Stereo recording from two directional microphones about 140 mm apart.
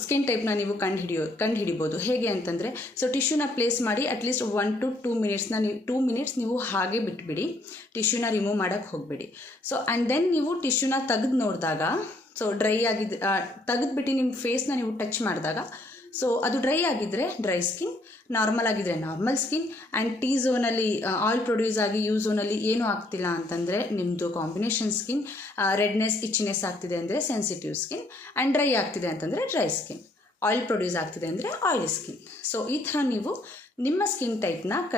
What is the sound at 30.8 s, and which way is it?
A woman's voice, 15° left (ahead or behind).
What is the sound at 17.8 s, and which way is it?
A woman's voice, 15° left (ahead or behind).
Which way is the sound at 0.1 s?
15° left (ahead or behind).